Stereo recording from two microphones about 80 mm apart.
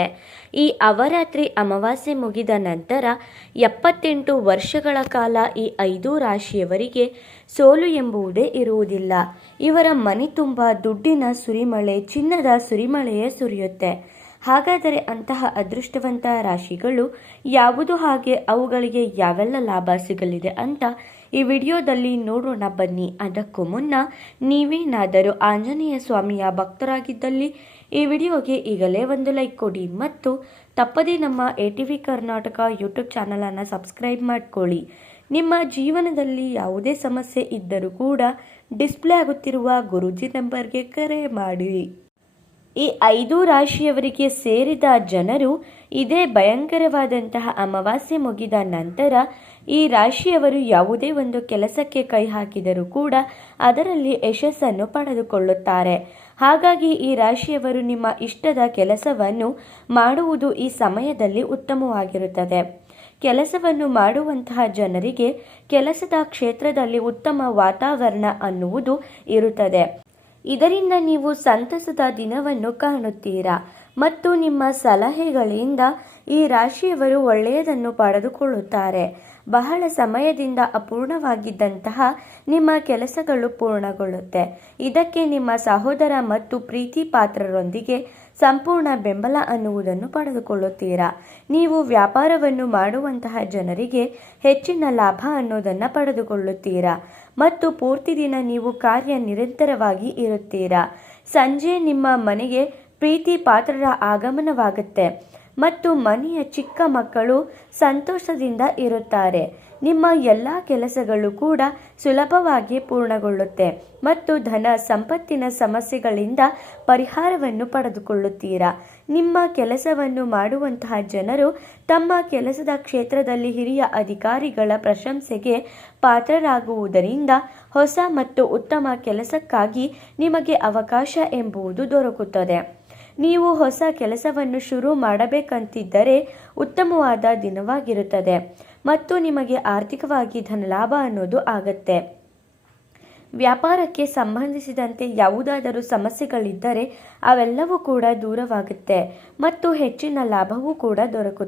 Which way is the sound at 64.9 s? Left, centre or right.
Left.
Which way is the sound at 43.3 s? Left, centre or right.
Left.